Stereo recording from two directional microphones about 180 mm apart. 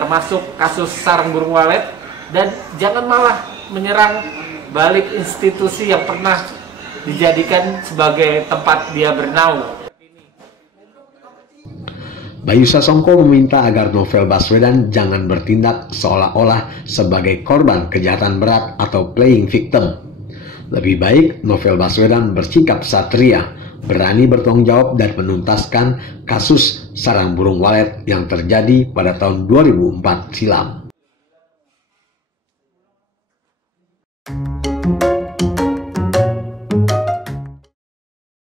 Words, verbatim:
termasuk kasus sarang burung walet, dan jangan malah menyerang balik institusi yang pernah dijadikan sebagai tempat dia bernaung. Bayu Sasongko meminta agar Novel Baswedan jangan bertindak seolah-olah sebagai korban kejahatan berat atau playing victim. Lebih baik Novel Baswedan bersikap satria, berani bertanggung jawab dan menuntaskan kasus sarang burung walet yang terjadi pada tahun dua ribu empat silam.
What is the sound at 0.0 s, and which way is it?
A man's voice, 20° right (ahead or behind).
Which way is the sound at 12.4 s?
55° left (ahead or behind).